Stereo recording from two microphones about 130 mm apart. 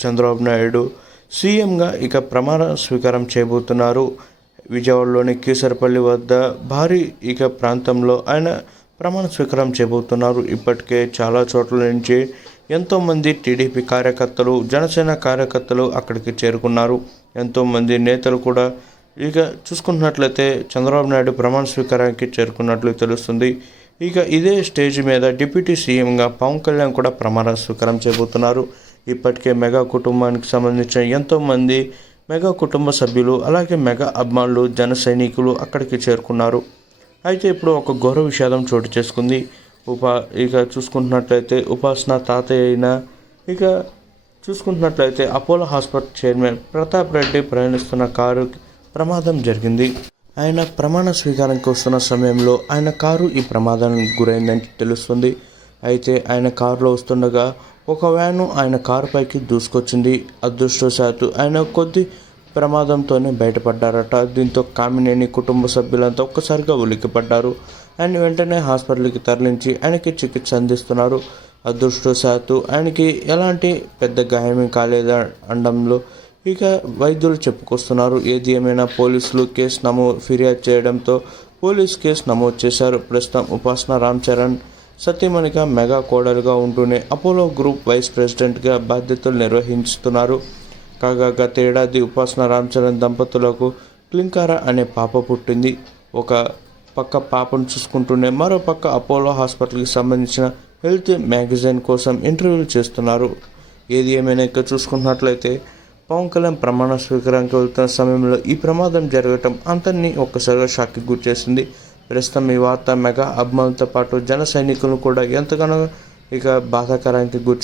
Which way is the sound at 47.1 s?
Centre (ahead or behind).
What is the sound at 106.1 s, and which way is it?
A man's voice, 20° right (ahead or behind).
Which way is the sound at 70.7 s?
35° right (ahead or behind).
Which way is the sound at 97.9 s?
30° right (ahead or behind).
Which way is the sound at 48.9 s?
20° right (ahead or behind).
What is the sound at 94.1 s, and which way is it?
Speech, 40° right (ahead or behind).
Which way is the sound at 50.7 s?
35° right (ahead or behind).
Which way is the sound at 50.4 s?
60° right (ahead or behind).